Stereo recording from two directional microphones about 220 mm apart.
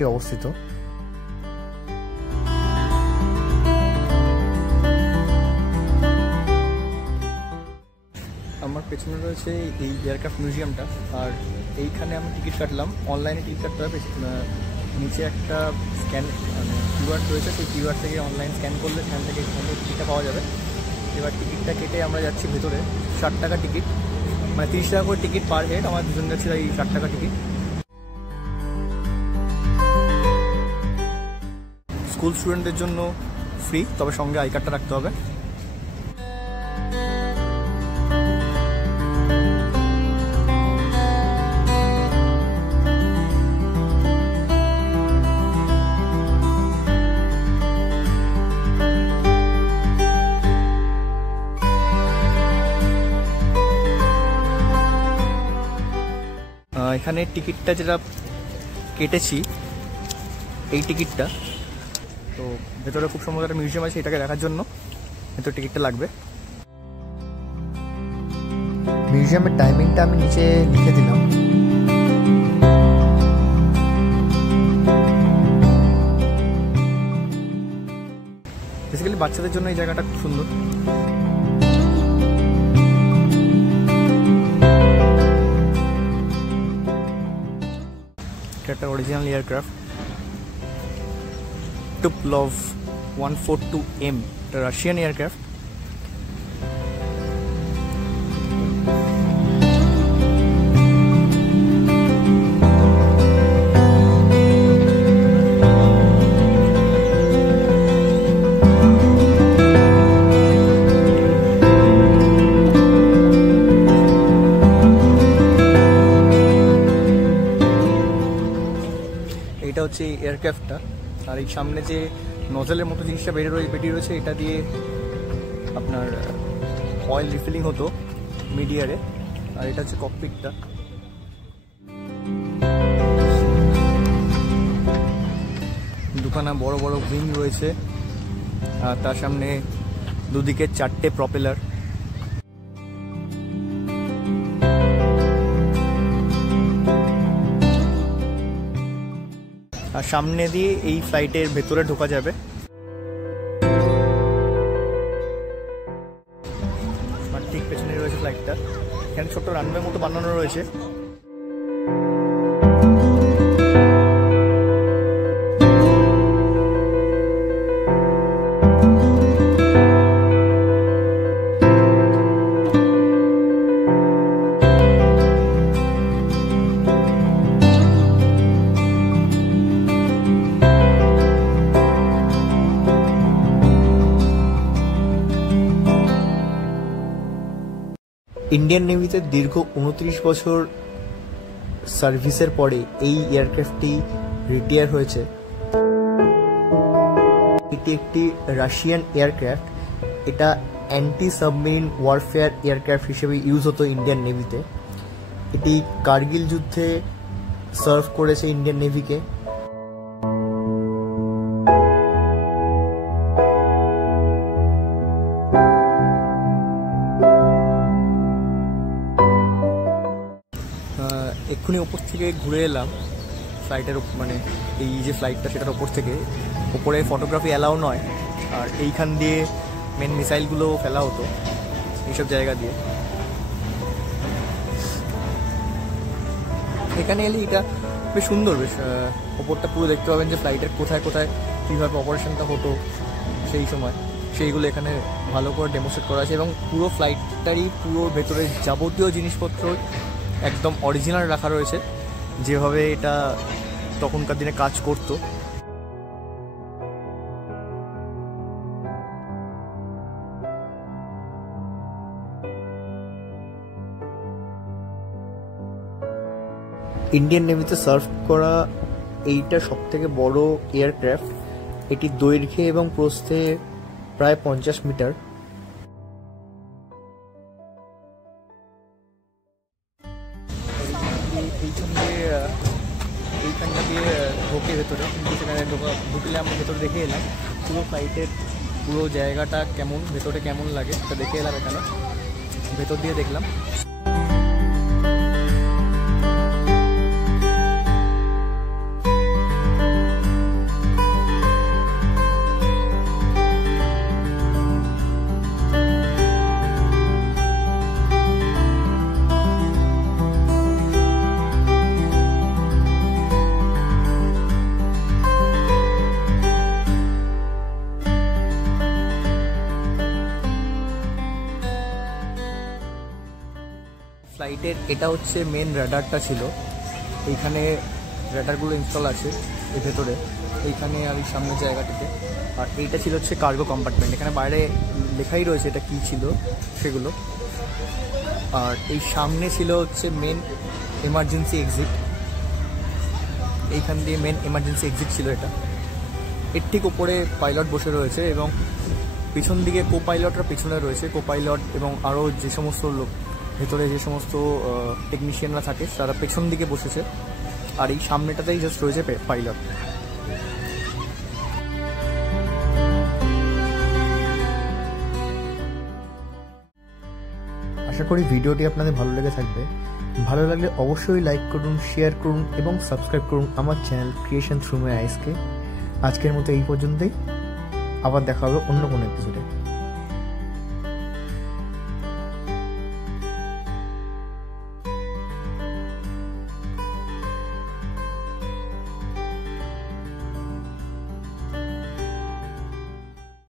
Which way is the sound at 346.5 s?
10° right (ahead or behind).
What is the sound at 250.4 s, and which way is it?
Speech, centre (ahead or behind).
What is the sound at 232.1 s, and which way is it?
Speech, 5° right (ahead or behind).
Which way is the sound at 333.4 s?
5° right (ahead or behind).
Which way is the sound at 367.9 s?
15° left (ahead or behind).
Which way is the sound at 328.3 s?
15° right (ahead or behind).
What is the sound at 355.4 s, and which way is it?
Speech, 15° right (ahead or behind).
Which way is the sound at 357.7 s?
15° right (ahead or behind).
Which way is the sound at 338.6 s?
10° right (ahead or behind).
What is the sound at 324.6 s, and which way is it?
Speech, 10° right (ahead or behind).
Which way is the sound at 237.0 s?
10° right (ahead or behind).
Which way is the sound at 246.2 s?
15° right (ahead or behind).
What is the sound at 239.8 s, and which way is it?
Speech, 15° right (ahead or behind).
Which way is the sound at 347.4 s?
15° right (ahead or behind).